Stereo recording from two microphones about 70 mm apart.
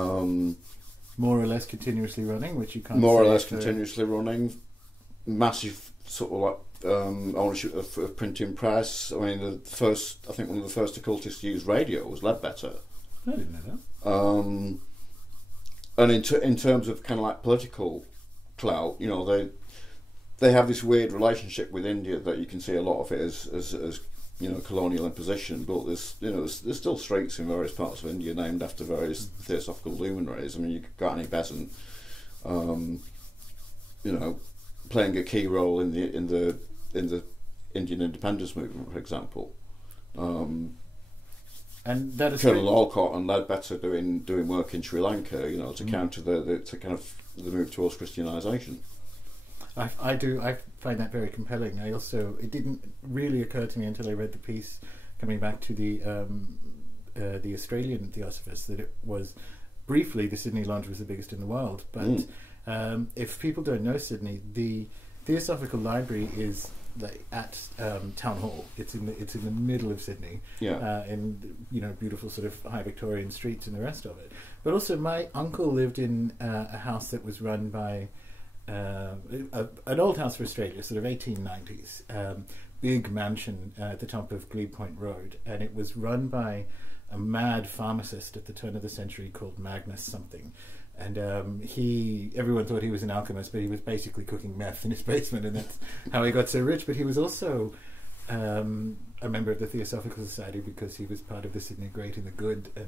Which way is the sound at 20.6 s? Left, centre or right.
Centre.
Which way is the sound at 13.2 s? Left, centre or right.
Right.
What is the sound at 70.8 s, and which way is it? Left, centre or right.
Speech, right.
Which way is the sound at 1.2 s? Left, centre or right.
Right.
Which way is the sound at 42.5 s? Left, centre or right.
Centre.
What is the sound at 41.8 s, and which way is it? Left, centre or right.
Speech, right.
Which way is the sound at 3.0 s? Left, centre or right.
Centre.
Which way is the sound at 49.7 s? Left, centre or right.
Right.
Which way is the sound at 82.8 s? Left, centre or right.
Right.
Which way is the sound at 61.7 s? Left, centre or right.
Right.